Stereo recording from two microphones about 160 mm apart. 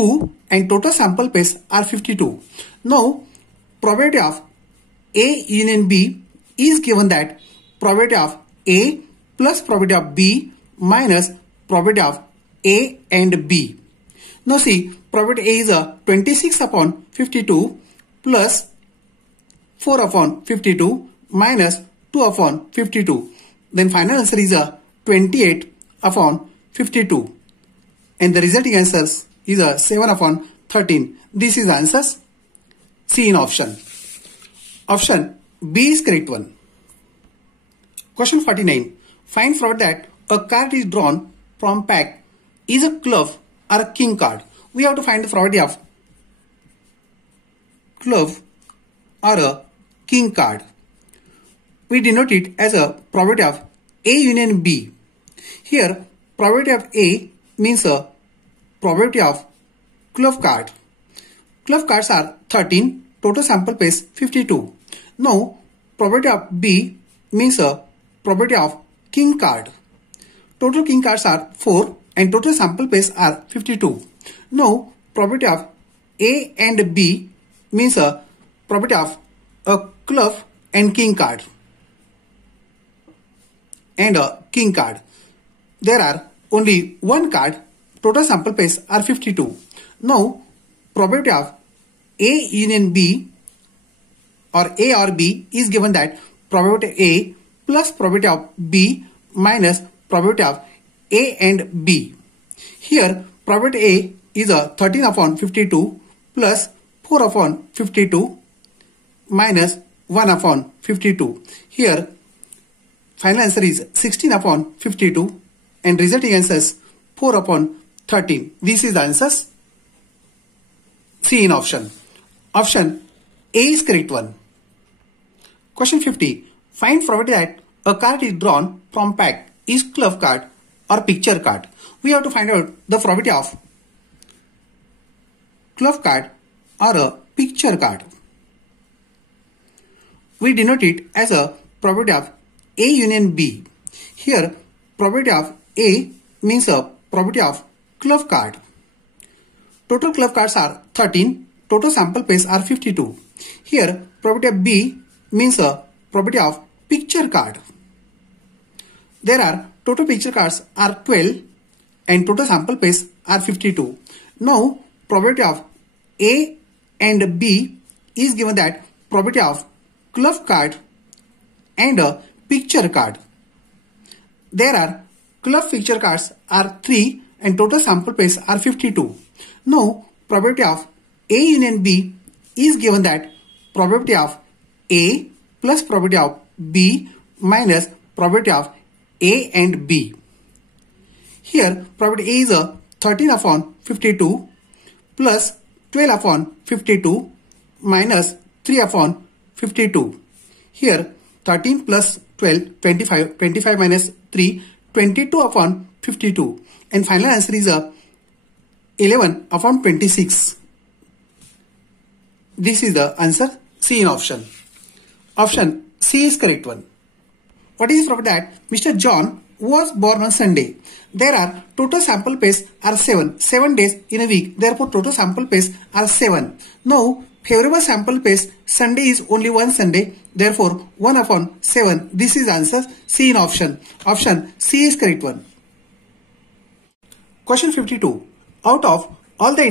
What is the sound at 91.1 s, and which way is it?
Speech, 65° left (ahead or behind).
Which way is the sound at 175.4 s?
55° left (ahead or behind).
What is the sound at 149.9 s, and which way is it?
Speech, 65° left (ahead or behind).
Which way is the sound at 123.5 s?
55° left (ahead or behind).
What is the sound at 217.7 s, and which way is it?
A woman's voice, 60° left (ahead or behind).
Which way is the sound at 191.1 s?
60° left (ahead or behind).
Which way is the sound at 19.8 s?
65° left (ahead or behind).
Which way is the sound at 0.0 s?
60° left (ahead or behind).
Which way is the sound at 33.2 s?
55° left (ahead or behind).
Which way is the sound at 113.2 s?
50° left (ahead or behind).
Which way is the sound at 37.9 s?
60° left (ahead or behind).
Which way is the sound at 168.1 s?
65° left (ahead or behind).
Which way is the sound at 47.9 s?
75° left (ahead or behind).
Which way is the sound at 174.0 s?
60° left (ahead or behind).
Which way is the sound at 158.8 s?
60° left (ahead or behind).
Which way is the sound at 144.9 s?
65° left (ahead or behind).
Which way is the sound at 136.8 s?
75° left (ahead or behind).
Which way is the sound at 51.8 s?
65° left (ahead or behind).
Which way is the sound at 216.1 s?
40° left (ahead or behind).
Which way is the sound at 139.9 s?
70° left (ahead or behind).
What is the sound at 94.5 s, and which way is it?
Speech, 60° left (ahead or behind).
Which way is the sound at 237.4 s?
45° left (ahead or behind).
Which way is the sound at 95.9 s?
60° left (ahead or behind).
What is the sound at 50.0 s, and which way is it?
Speech, 70° left (ahead or behind).